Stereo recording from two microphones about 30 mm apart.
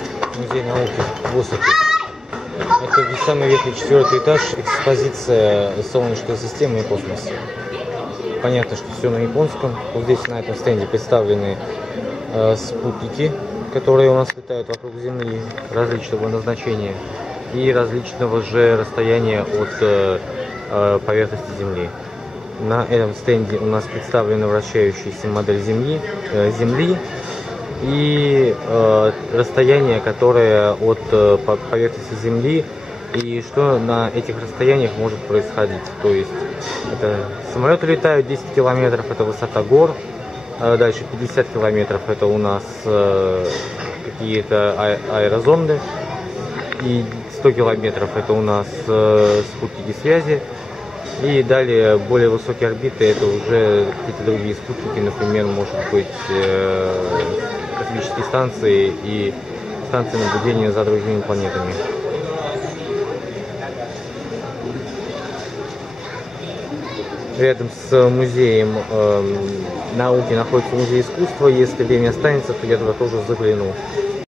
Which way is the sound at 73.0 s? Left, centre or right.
Centre.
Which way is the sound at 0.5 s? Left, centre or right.
Centre.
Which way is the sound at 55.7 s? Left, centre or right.
Right.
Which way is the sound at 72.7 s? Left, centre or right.
Right.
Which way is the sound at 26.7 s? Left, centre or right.
Centre.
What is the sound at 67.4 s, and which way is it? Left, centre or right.
Speech, centre.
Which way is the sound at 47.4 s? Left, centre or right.
Centre.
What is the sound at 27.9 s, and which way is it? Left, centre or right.
Speech, right.